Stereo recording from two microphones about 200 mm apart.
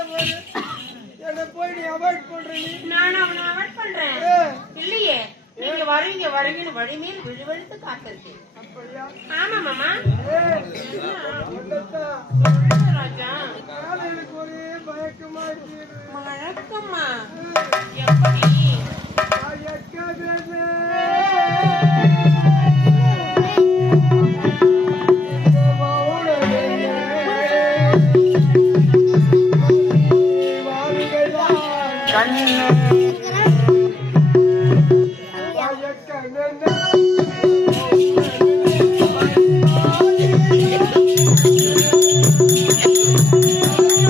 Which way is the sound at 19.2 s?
10° left (ahead or behind).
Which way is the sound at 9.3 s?
10° right (ahead or behind).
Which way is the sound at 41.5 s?
10° left (ahead or behind).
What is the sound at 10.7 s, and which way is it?
Speech, 45° left (ahead or behind).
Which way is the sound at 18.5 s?
10° right (ahead or behind).